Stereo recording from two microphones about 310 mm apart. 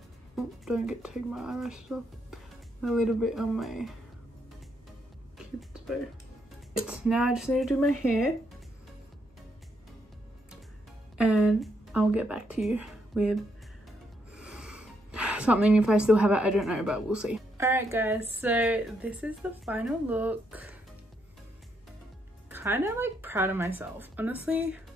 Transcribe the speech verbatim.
Oh, don't get take my eyelashes off. A little bit on my cupid's bow. It's now I just need to do my hair, and I'll get back to you with something if I still have it. I don't know, but we'll see. Alright guys, so this is the final look. Kind of like proud of myself, honestly.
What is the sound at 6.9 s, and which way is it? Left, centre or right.
Speech, centre.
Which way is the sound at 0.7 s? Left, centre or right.
Centre.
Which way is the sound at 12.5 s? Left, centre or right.
Centre.